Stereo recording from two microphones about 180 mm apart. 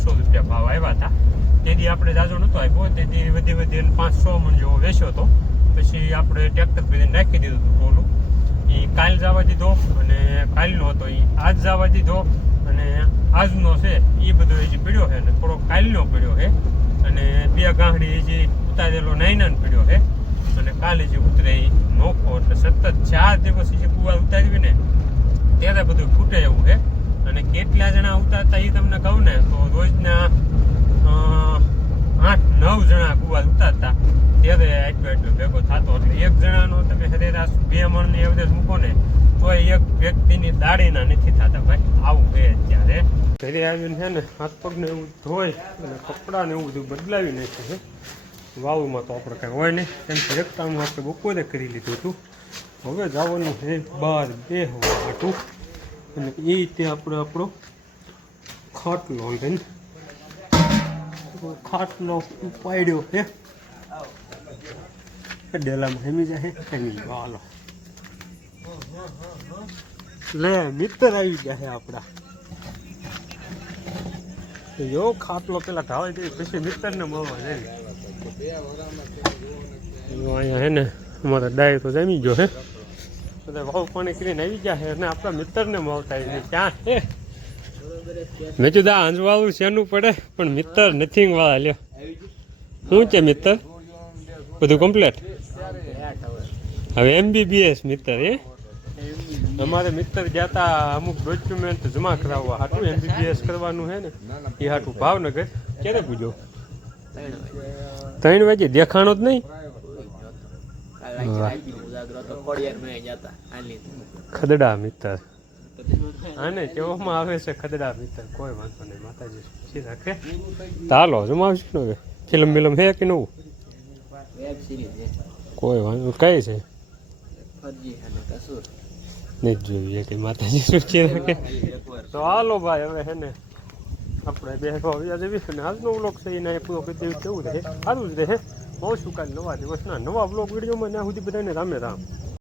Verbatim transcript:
સો રૂપિયા ભાવ આવ્યા હતા. તેથી આપણે જાજો નહોતો આપ્યો, તેથી વધી વધી પાંચસો મણ જેવો વેચ્યો હતો. પછી આપણે ટ્રેક્ટર પછી નાખી દીધું હતું ટોલું. એ કાલ જવા દીધો અને કાલનો હતો એ આજ જવા દીધો અને આજનો છે એ બધો હજી પીડ્યો છે અને થોડો કાલનો પીડ્યો છે અને બે ગાંહડી હજી ઉતારેલો નાઈનાન પીડ્યો છે અને કાલે જે ઉતરે એ નોખો. એટલે સતત ચાર દિવસ જે કુવા ઉતારવી ને ત્યારે બધું ફૂટે એવું છે. અને કેટલા જણા ઉતારતા એ તમને કહું ને તો રોજના આઠ નવ જણા કુવા ઉતારતા ત્યારે એટલો એટલો ભેગો થતો. એટલે એક જણાનો તમે સરેરાશ બે મણની એવરેજ મૂકો ને તો એક વ્યક્તિની દાડીના નથી થતા ભાઈ. આવું છે અત્યારે. ઘરે આવીને છે ને હાથ પગને એવું ધોઈ અને કપડાને એવું બધું બદલાવી નાખ્યું છે. વાવમાં તો આપણે કાંઈ હોય નહીં, કેમ કે એક કામ આપણે બપોરે કરી લીધું હતું. હવે જવાનું છે બહાર બે હવા હાટું અને એ રીતે આપણે આપણો ખાટલો લઈને ખાટલો પાડ્યો છે ડેલામાં હેમી જાય હેમી હાલો લે મિત્ર આવી ગયા છે આપણા. એવો ખાટલો પેલા ધાવાઈ ગઈ પછી મિત્રને મળવા જાય. અહીંયા હે ને અમારા ડાય તો જમી ગયો હે, બધા ભાવ પાણી કરીને આવી ગયા છે અને આપણા મિત્રને મળતા આવી ક્યાં છે. મેં કીધું આ અંજવાળું શેનું પડે પણ મિત્ર નથી વાળા લ્યો. શું છે મિત્ર? બધું કમ્પ્લીટ. હવે એમબીબીએસ મિત્ર એ અમારે મિત્ર ગયા હતા અમુક ડોક્યુમેન્ટ જમા કરાવવા હાટું એમબીબીએસ કરવાનું છે ને એ હાટું ભાવનગર. ક્યારે પૂજો? ત્રણ વાગે દેખાણો જ નહીં. ખદડા મિત્ર આને કેવામાં આવે છે ખદડા મિત્ર. કોઈ વાંધો નહીં, માતાજી ખુશી રાખે. ચાલો જમાવશું ને હવે ફિલ્મ બિલ્મ હે કે નવું? કોઈ વાંધો કઈ છે નહીં જોઈએ કે માતાજી ખુશી રાખે. તો હાલો ભાઈ હવે હે ને આપણે બે આવ્યા જઈશ અને આજનો વ્લોગ છે એને પૂરો કરી દેવું કેવું રહે સારું જ રહે. બહુ શું કાલે નવા દિવસના નવા વ્લોગ વિડીયોમાં ત્યાં સુધી બધાને રામે રામ.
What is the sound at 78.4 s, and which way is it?
Speech, 50° left (ahead or behind).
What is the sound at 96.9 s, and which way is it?
Speech, 30° right (ahead or behind).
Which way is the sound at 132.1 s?
15° left (ahead or behind).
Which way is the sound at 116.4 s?
10° left (ahead or behind).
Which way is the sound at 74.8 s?
20° left (ahead or behind).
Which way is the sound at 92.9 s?
30° right (ahead or behind).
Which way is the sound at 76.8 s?
15° left (ahead or behind).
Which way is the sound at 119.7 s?
10° left (ahead or behind).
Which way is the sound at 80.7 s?
10° right (ahead or behind).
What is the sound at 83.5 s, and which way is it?
Speech, 15° left (ahead or behind).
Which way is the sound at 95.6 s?
15° left (ahead or behind).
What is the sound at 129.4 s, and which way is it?
Speech, 25° right (ahead or behind).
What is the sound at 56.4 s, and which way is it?
Speech, 20° left (ahead or behind).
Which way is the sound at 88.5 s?
25° right (ahead or behind).